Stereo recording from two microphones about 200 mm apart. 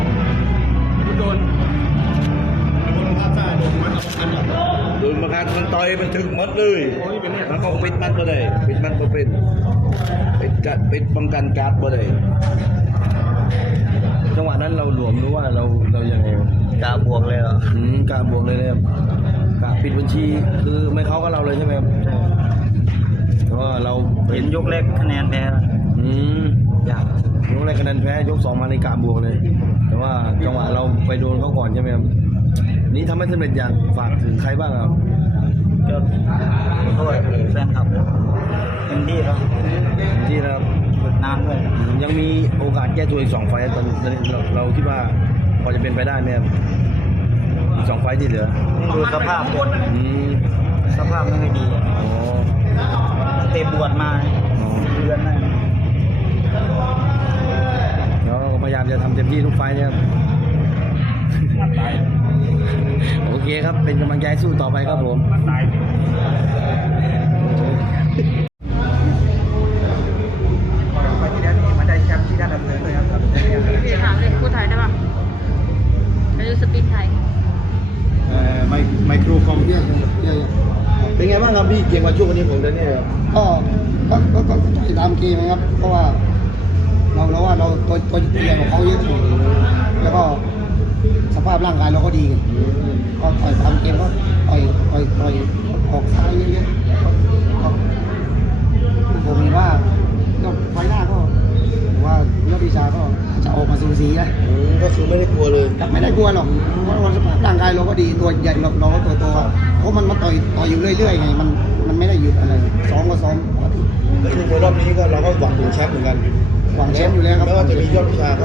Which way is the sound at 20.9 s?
55° right (ahead or behind).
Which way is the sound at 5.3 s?
50° left (ahead or behind).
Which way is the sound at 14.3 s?
50° right (ahead or behind).